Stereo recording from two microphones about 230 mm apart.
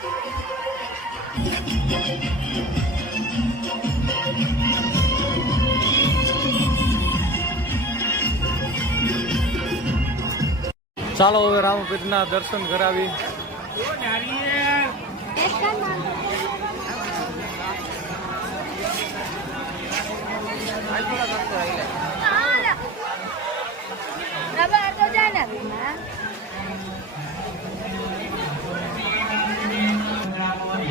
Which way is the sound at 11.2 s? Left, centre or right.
Centre.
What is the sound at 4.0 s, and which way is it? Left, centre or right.
Music, centre.